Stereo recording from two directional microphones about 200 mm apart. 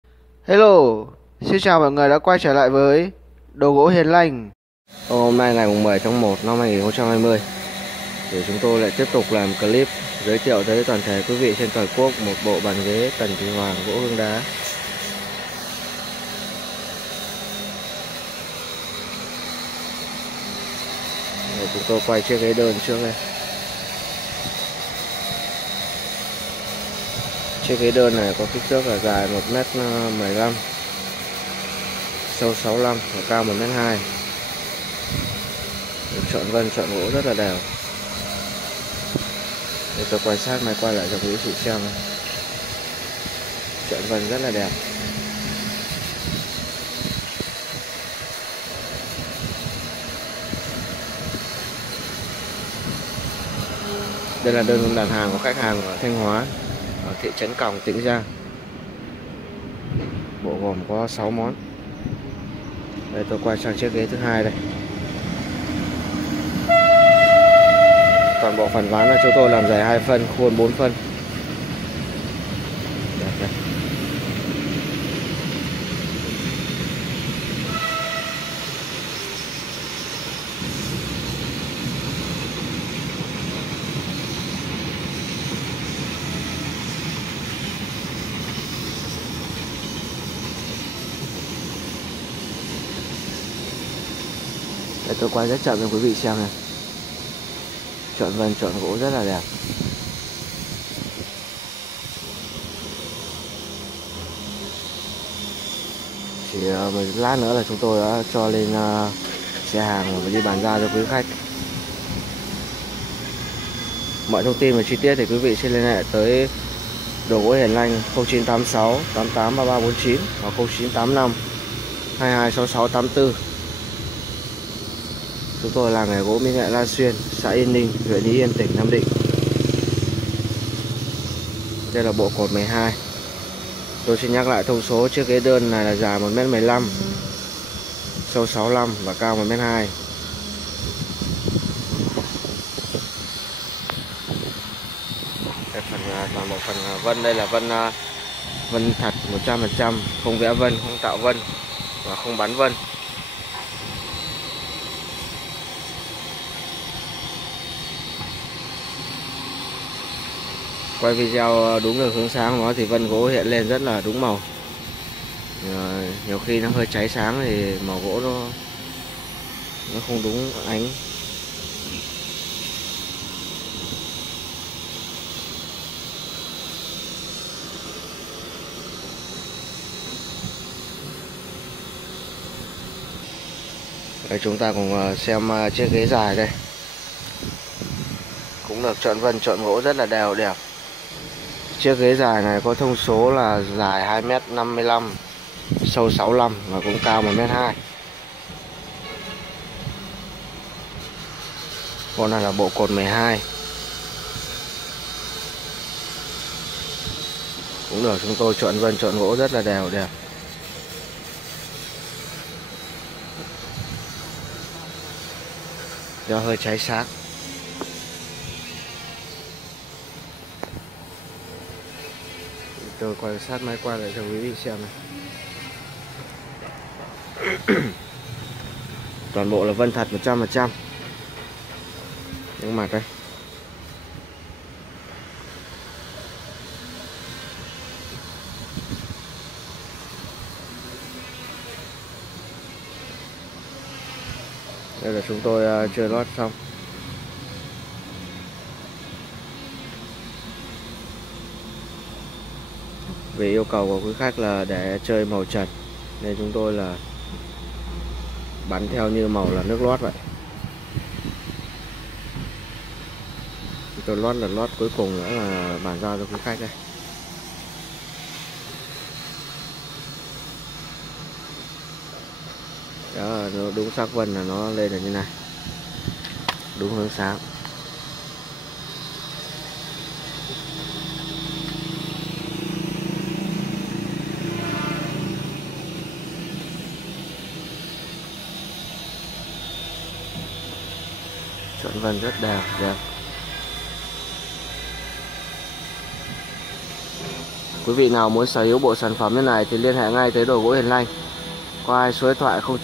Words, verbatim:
Hello, xin chào mọi người đã quay trở lại với Đồ Gỗ Hiền Lành. Hôm nay ngày mười tháng một năm hai nghìn không trăm hai mươi thì chúng tôi lại tiếp tục làm clip giới thiệu tới toàn thể quý vị trên toàn quốc một bộ bàn ghế Tần Thủy Hoàng gỗ hương đá. Để chúng tôi quay chiếc ghế đơn trước đây. Chiếc ghế đơn này có kích thước là dài một mét mười lăm, sâu sáu mươi lăm và cao một mét hai. Chọn vân chọn gỗ rất là đều. Để tôi quan sát máy quay lại cho quý vị xem. Chọn vân rất là đẹp. Đây là đơn đặt hàng của khách hàng ở Thanh Hóa, ở thị trấn Còng, Tĩnh Gia. Bộ gồm có sáu món. Đây tôi quay sang chiếc ghế thứ hai đây. Toàn bộ phần ván là chúng tôi làm dày hai phân, khuôn bốn phân. Đẹp đây. Đây tôi quay rất chậm cho quý vị xem này. Chọn vân chọn gỗ rất là đẹp. Chỉ một lát nữa là chúng tôi đã cho lên xe hàng và đi bàn giao cho quý khách. Mọi thông tin và chi tiết thì quý vị xin liên hệ tới Đồ Gỗ Hiền Lành không chín tám sáu tám tám ba ba bốn chín hoặc không chín tám năm hai hai sáu sáu tám tư. Chúng tôi là nghề gỗ mỹ nghệ La Xuyên, xã Yên Ninh, huyện Ý Yên, tỉnh Nam Định. Đây là bộ cột mười hai. Tôi xin nhắc lại thông số chiếc ghế đơn này là dài một mét mười lăm, sâu sáu mươi lăm và cao một mét hai. Đây phần toàn bộ phần vân đây là vân vân thật một trăm phần trăm, không vẽ vân, không tạo vân và không bắn vân. Quay video đúng được hướng sáng của nó thì vân gỗ hiện lên rất là đúng màu. Nhiều khi nó hơi cháy sáng thì màu gỗ nó nó không đúng ánh. Đây, chúng ta cùng xem chiếc ghế dài đây, cũng được chọn vân chọn gỗ rất là đều đẹp. Chiếc ghế dài này có thông số là dài hai mét năm mươi lăm, sâu sáu mươi lăm và cũng cao một mét hai. Con này là bộ cột mười hai, cũng được chúng tôi chọn vân chọn gỗ rất là đều đẹp. Do hơi cháy xác. Tôi quan sát máy quay lại cho quý vị xem này. Toàn bộ là vân thật một trăm phần trăm. Những mặt đây. Đây là chúng tôi uh, chưa lót xong. Vì yêu cầu của quý khách là để chơi màu trần nên chúng tôi là bắn theo như màu là nước lót vậy. Chúng tôi lót là lót cuối cùng nữa là bàn giao cho quý khách đây. Đó, nó đúng sắc vân là nó lên là như này, đúng hướng sáng. Chọn vân rất đều đẹp. Quý vị nào muốn sở hữu bộ sản phẩm như này thì liên hệ ngay tới Đồ Gỗ Hiền Lành qua số điện thoại không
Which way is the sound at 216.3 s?
20° right (ahead or behind).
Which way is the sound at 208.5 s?
5° right (ahead or behind).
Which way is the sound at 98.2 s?
15° right (ahead or behind).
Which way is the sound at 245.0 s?
Centre (ahead or behind).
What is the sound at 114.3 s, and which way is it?
Speech, 15° right (ahead or behind).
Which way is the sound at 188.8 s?
10° right (ahead or behind).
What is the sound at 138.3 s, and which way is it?
Speech, 10° right (ahead or behind).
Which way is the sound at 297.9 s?
25° left (ahead or behind).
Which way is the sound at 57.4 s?
5° right (ahead or behind).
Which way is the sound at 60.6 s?
5° left (ahead or behind).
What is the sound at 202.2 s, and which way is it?
Speech, 5° right (ahead or behind).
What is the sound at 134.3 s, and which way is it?
Speech, 5° right (ahead or behind).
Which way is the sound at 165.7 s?
Centre (ahead or behind).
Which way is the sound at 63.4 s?
5° right (ahead or behind).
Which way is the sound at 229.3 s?
10° right (ahead or behind).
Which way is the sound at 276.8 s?
5° right (ahead or behind).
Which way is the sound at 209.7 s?
5° right (ahead or behind).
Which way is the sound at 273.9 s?
5° right (ahead or behind).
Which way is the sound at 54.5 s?
Centre (ahead or behind).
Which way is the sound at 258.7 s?
10° right (ahead or behind).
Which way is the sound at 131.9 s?
15° right (ahead or behind).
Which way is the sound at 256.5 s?
5° right (ahead or behind).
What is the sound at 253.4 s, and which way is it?
Speech, centre (ahead or behind).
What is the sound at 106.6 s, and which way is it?
Speech, 15° right (ahead or behind).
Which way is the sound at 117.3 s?
15° right (ahead or behind).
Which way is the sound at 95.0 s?
15° right (ahead or behind).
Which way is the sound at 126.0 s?
20° right (ahead or behind).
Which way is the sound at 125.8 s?
5° right (ahead or behind).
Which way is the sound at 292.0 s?
10° left (ahead or behind).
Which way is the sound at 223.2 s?
5° right (ahead or behind).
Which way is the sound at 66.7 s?
35° right (ahead or behind).